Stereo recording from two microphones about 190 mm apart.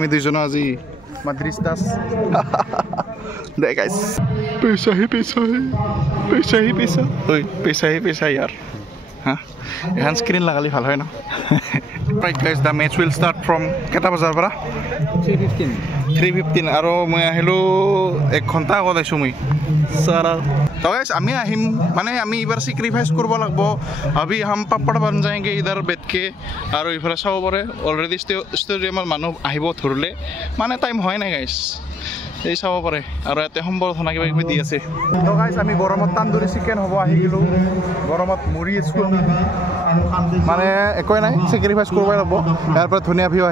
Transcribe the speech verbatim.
দুইজন আজি মাদ্রিস্তাস देख गाइस पैसा ही पैसा है पैसा ही पैसा ओए पैसा ही पैसा यार हां एहान स्क्रीन लगाली ভাল হয় না right guys the match will start from কেটা বাজার পৰা three fifteen আৰু মই আহিলো এক ঘন্টা আগত আইছো মই সারা तो गाइस আমি আহিম মানে আমি এবাৰ স্যাক্রিফাইস করব লাগবো अभी हम पापड़ बन जाएंगे इधर बैठ के और इफाले চাব পৰে অলরেডি স্টেডিয়ামৰ মানুহ আহিব ধৰলে মানে টাইম হয় না गाइस এই চাব পৰে আৰু এতে সম্বৰ্ধনা কিবা কিবি দি আছে তো गाइस আমি গৰমত তান্দুৰি চিকেন হ'ব আহি গিলো গৰমত মুৰি আছো মানে একোই নাই স্যাক্রিফাইস কৰিব লাগবো ইয়াৰ পৰা ধুনিয়া ভিউ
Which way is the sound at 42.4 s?
25° right (ahead or behind).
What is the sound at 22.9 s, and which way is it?
A man's voice, 10° left (ahead or behind).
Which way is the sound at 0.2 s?
40° left (ahead or behind).